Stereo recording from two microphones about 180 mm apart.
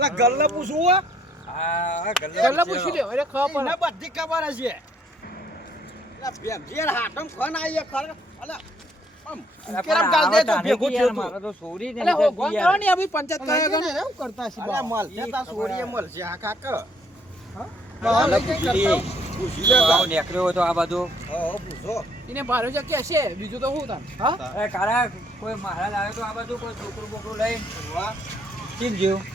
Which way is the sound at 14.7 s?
15° right (ahead or behind).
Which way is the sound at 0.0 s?
70° right (ahead or behind).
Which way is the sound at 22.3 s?
10° right (ahead or behind).